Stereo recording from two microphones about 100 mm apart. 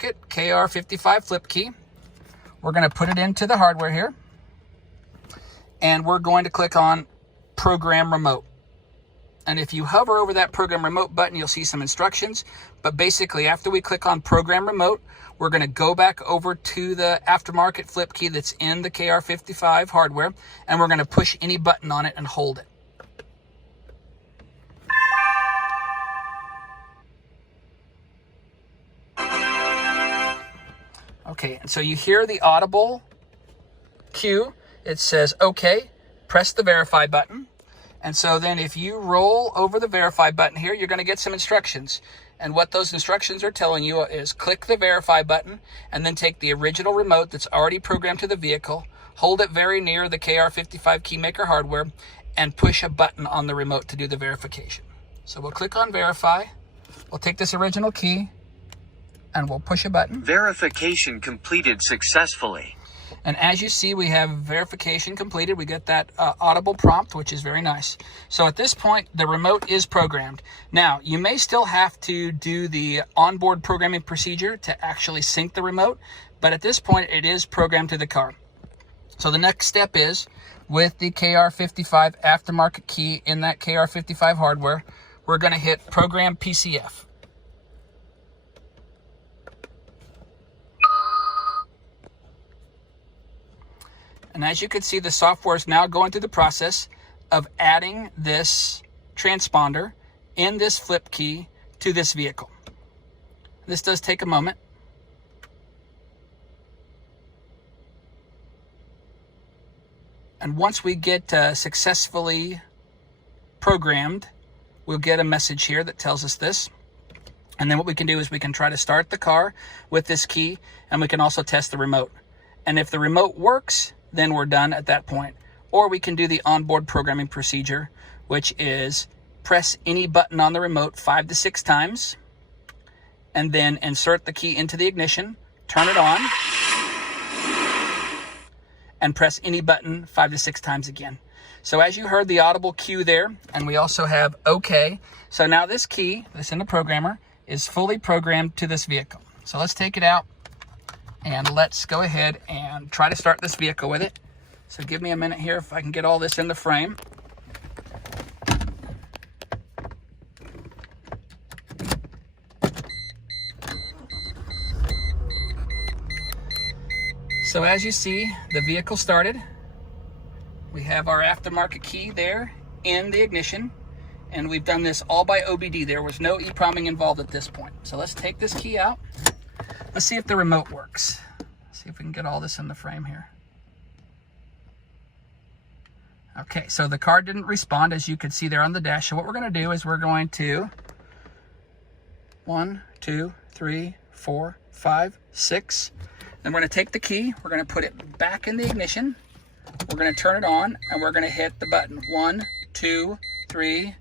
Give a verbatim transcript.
socket, K R fifty-five flip key. We're going to put it into the hardware here. And we're going to click on Program Remote. And if you hover over that Program Remote button, you'll see some instructions. But basically, after we click on Program Remote, we're going to go back over to the aftermarket flip key that's in the K R fifty-five hardware, and we're going to push any button on it and hold it. Okay, and so you hear the audible cue. It says, okay, press the verify button. And so then if you roll over the verify button here, you're going to get some instructions. And what those instructions are telling you is click the verify button and then take the original remote that's already programmed to the vehicle, hold it very near the K R fifty-five Keymaker hardware, and push a button on the remote to do the verification. So we'll click on verify. We'll take this original key and we'll push a button. Verification completed successfully. And as you see, we have verification completed. We get that uh, audible prompt, which is very nice. So at this point, the remote is programmed. Now, you may still have to do the onboard programming procedure to actually sync the remote, but at this point, it is programmed to the car. So the next step is, with the K R fifty-five aftermarket key in that K R fifty-five hardware, we're going to hit Program P C F. And as you can see, the software is now going through the process of adding this transponder in this flip key to this vehicle. This does take a moment. And once we get uh, successfully programmed, we'll get a message here that tells us this. And then what we can do is we can try to start the car with this key, and we can also test the remote. And if the remote works, then we're done at that point. Or we can do the onboard programming procedure, which is press any button on the remote five to six times, and then insert the key into the ignition, turn it on, and press any button five to six times again. So as you heard the audible cue there, and we also have OK. So now this key that's in the programmer is fully programmed to this vehicle. So let's take it out. And let's go ahead and try to start this vehicle with it. So give me a minute here if I can get all this in the frame. So as you see, the vehicle started. We have our aftermarket key there in the ignition. And we've done this all by O B D. There was no EEPROMing involved at this point. So let's take this key out. Let's see if the remote works. See if we can get all this in the frame here. Okay, so the car didn't respond, as you can see there on the dash. So what we're going to do is we're going to one, two, three, four, five, six. Then we're going to take the key. We're going to put it back in the ignition. We're going to turn it on, and we're going to hit the button. One, two, three,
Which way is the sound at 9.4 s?
35° left (ahead or behind).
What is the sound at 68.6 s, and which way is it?
Speech, 65° left (ahead or behind).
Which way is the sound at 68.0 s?
45° left (ahead or behind).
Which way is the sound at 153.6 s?
15° left (ahead or behind).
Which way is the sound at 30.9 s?
20° left (ahead or behind).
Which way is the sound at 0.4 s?
35° left (ahead or behind).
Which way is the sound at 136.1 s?
Centre (ahead or behind).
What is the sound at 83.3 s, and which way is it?
Speech, 40° left (ahead or behind).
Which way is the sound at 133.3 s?
30° left (ahead or behind).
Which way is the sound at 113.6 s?
35° left (ahead or behind).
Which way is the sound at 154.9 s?
25° left (ahead or behind).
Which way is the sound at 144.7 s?
30° left (ahead or behind).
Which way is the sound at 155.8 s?
15° left (ahead or behind).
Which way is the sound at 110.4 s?
35° left (ahead or behind).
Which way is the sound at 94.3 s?
30° left (ahead or behind).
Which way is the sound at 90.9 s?
Centre (ahead or behind).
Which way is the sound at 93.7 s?
30° left (ahead or behind).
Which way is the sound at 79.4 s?
40° left (ahead or behind).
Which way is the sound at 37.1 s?
35° left (ahead or behind).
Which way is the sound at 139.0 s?
30° left (ahead or behind).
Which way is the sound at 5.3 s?
35° left (ahead or behind).